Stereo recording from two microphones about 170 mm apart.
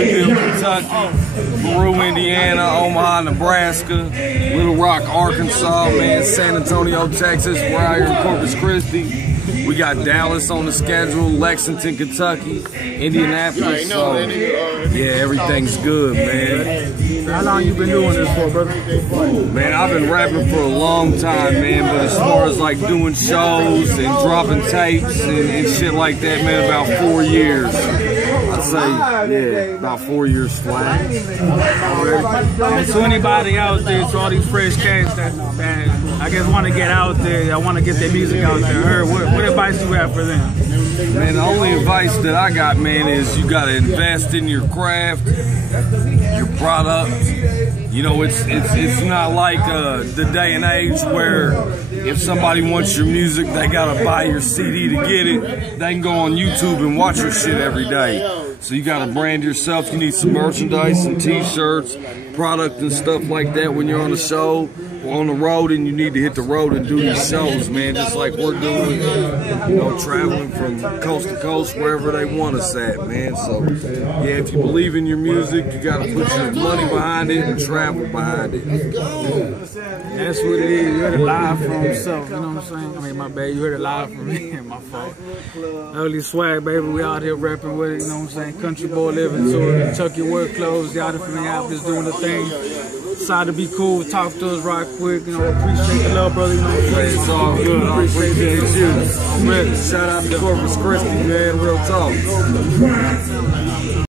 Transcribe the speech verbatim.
Kentucky, Peru, Indiana, Omaha, Nebraska, Little Rock, Arkansas, man, San Antonio, Texas. We're out here in Corpus Christi. We got Dallas on the schedule, Lexington, Kentucky, Indianapolis. So, yeah, everything's good, man. How long you been doing this for, brother? Man, I've been rapping for a long time, man. But as far as like doing shows and dropping tapes and, and shit like that, man, about four years. I'd say, yeah, about four years flat. And so anybody out there, to all these fresh cats that, that I guess want to get out there, I want to get their music out there heard, what, what advice do you have for them? Man, the only advice that I got, man, is you got to invest in your craft, your product. You know, it's it's it's not like uh, the day and age where if somebody wants your music, they gotta buy your C D to get it. They can go on YouTube and watch your shit every day. So you gotta brand yourself. You need some merchandise, some T-shirts, product and stuff like that when you're on the show or on the road, and you need to hit the road and do these shows, man, just like we're doing. You know, traveling from coast to coast, wherever they want us at, man. So, yeah, if you believe in your music, you gotta put your money behind it and travel behind it. That's what it is. You heard it live from himself, you know what I'm saying? I mean, my bad, you heard it live from me, my fault. Early swag, baby, we out here rapping with it, you know what I'm saying? Country boy living to it. Chuck your work clothes, y'all from Minneapolis doing the thing. Decided to be cool, talk to us right quick, you know, appreciate the love, brother, you know what I'm saying? It's all good, I appreciate you. I'm ready. Shout out to Corpus Christi, man, real talk.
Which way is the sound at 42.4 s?
10° left (ahead or behind).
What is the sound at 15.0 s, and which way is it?
Speech, 20° left (ahead or behind).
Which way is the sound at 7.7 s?
5° right (ahead or behind).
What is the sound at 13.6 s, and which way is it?
Speech, centre (ahead or behind).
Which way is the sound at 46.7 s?
10° left (ahead or behind).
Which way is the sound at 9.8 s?
10° left (ahead or behind).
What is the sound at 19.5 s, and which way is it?
Speech, 10° left (ahead or behind).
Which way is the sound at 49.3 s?
10° left (ahead or behind).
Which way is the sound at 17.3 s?
15° right (ahead or behind).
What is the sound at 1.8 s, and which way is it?
Speech, 5° left (ahead or behind).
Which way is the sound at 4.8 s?
15° left (ahead or behind).